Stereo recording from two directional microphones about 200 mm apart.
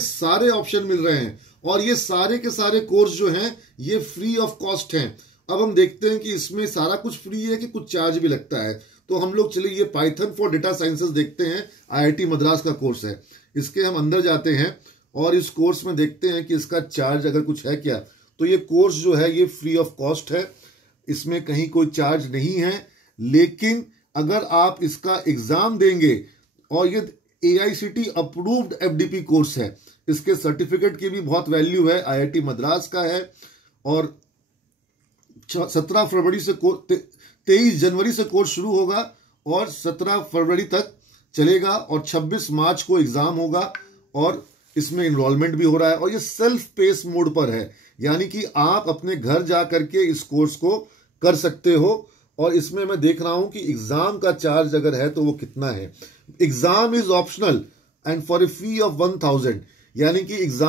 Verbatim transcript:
सारे ऑप्शन मिल रहे हैं और ये सारे के सारे कोर्स जो हैं ये फ्री ऑफ कॉस्ट हैं। अब हम देखते हैं कि इसमें सारा कुछ फ्री है कि कुछ चार्ज भी लगता है। तो हम लोग चलिए ये पाइथन फॉर डेटा साइंसेस देखते हैं, आईआईटी मद्रास का कोर्स है। इसके हम अंदर जाते हैं और इस कोर्स में देखते हैं कि इसका चार्ज अगर कुछ है क्या। तो ये कोर्स जो है ये फ्री ऑफ कॉस्ट है, इसमें कहीं कोई चार्ज नहीं है। लेकिन अगर आप इसका एग्जाम देंगे और ये ए आई C T approved F D P course है, इसके सर्टिफिकेट की भी बहुत वैल्यू है, आई आई टी मद्रास का है और सत्रह फरवरी से तेईस जनवरी से कोर्स शुरू होगा और सत्रह फरवरी तक चलेगा और छब्बीस मार्च को एग्जाम होगा और इसमें इनरोलमेंट भी हो रहा है और ये सेल्फ पेस मोड पर है, यानी कि आप अपने घर जा करके इस कोर्स को कर सकते हो। और इसमें मैं देख रहा हूं कि एग्जाम का चार्ज अगर है तो वो कितना है। Exam is optional and for a fee of one thousand, यानी कि एग्जाम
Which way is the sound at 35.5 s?
45° left (ahead or behind).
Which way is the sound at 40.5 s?
40° left (ahead or behind).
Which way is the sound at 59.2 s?
40° left (ahead or behind).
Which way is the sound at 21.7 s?
45° left (ahead or behind).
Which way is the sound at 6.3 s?
45° left (ahead or behind).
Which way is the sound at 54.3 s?
15° left (ahead or behind).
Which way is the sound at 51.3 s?
15° left (ahead or behind).